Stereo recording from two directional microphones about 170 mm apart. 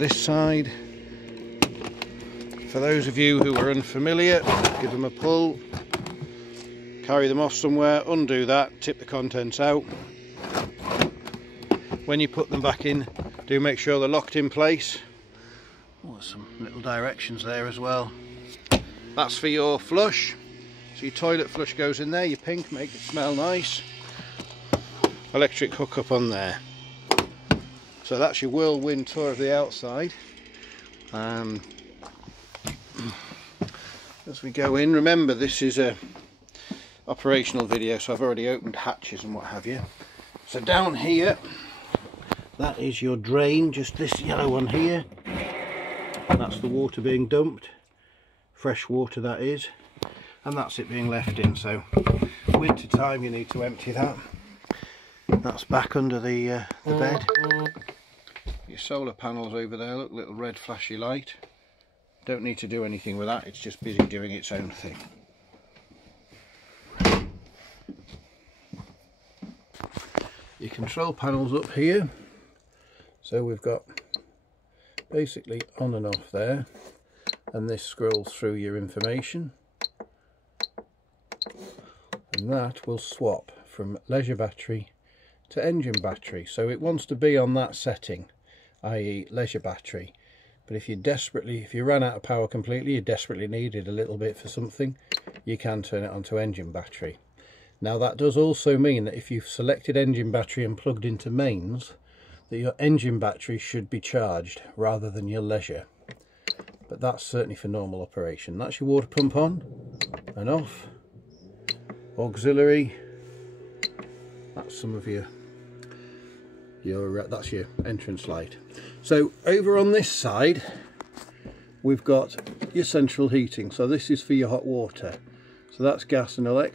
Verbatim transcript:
This side, for those of you who are unfamiliar, give them a pull, carry them off somewhere, undo that, tip the contents out. When you put them back in, do make sure they're locked in place. Oh, there's some little directions there as well. That's for your flush. So your toilet flush goes in there, your pink, make it smell nice. Electric hookup on there. So that's your whirlwind tour of the outside. Um, as we go in, remember this is a operational video, so I've already opened hatches and what have you. So down here, that is your drain, just this yellow one here. That's the water being dumped, fresh water that is, and that's it being left in. So winter time you need to empty that. That's back under the, uh, the bed. Your solar panels over there, look, little red flashy light. Don't need to do anything with that, it's just busy doing its own thing. Your control panels up here. So we've got basically on and off there, and this scrolls through your information. And that will swap from leisure battery to engine battery. So it wants to be on that setting, that is leisure battery. But if you desperately, if you ran out of power completely, you desperately needed a little bit for something, you can turn it onto engine battery. Now that does also mean that if you've selected engine battery and plugged into mains, that your engine battery should be charged rather than your leisure. But that's certainly for normal operation. That's your water pump on and off. Auxiliary. That's some of your your uh, that's your entrance light. So over on this side we've got your central heating. So this is for your hot water. So that's gas and electric.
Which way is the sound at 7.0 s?
5° left (ahead or behind).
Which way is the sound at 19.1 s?
Centre (ahead or behind).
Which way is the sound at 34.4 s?
15° left (ahead or behind).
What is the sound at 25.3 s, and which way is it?
Speech, 5° left (ahead or behind).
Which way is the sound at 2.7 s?
15° left (ahead or behind).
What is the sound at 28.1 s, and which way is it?
Speech, 25° left (ahead or behind).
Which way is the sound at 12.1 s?
5° left (ahead or behind).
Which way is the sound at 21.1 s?
20° left (ahead or behind).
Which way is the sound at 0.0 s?
20° left (ahead or behind).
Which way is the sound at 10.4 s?
25° left (ahead or behind).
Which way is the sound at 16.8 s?
5° left (ahead or behind).